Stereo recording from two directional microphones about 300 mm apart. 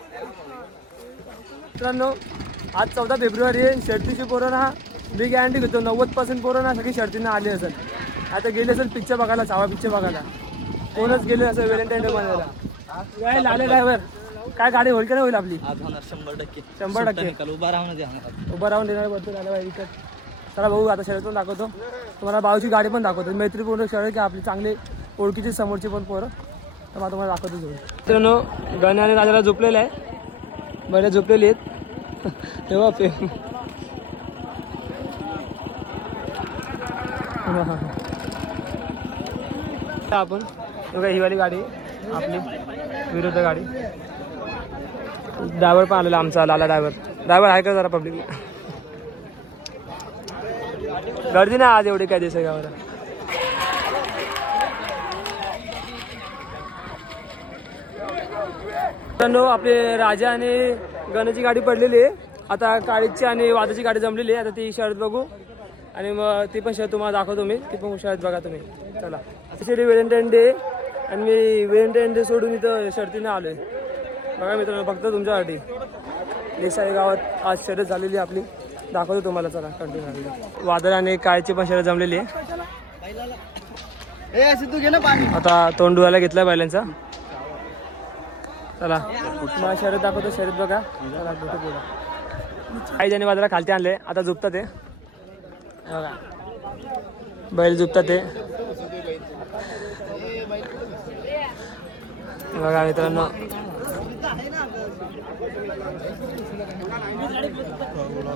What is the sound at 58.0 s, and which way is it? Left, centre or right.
Speech, centre.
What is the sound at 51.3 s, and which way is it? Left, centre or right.
A man's voice, centre.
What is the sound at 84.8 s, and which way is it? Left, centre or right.
Speech, left.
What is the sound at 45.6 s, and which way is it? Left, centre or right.
A man's voice, centre.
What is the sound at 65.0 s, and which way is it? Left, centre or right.
Speech, centre.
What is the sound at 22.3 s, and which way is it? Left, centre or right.
A man's voice, centre.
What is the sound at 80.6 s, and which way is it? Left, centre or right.
Speech, centre.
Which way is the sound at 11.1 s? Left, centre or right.
Centre.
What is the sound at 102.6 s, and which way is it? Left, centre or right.
Speech, centre.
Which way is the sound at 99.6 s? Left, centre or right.
Centre.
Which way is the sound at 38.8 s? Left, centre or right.
Centre.